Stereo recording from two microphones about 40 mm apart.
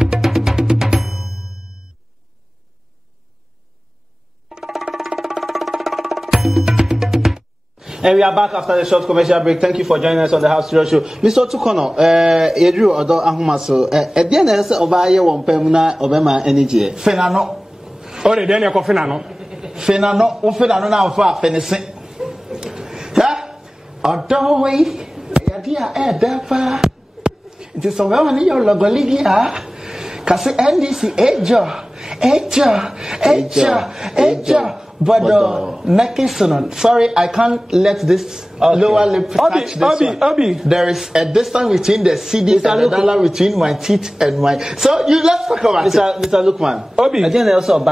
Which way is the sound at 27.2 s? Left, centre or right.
Centre.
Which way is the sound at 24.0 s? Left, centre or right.
Centre.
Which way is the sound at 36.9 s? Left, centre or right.
Centre.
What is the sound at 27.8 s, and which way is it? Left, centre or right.
A man's voice, centre.